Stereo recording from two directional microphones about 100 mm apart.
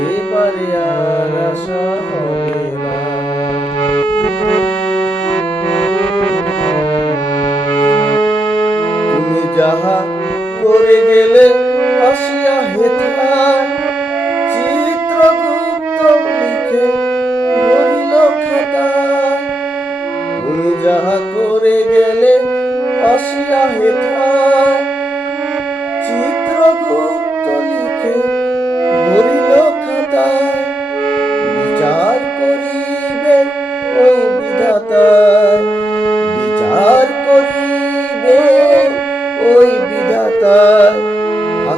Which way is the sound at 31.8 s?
15° left (ahead or behind).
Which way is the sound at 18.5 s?
15° left (ahead or behind).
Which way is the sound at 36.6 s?
20° left (ahead or behind).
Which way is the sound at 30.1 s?
15° left (ahead or behind).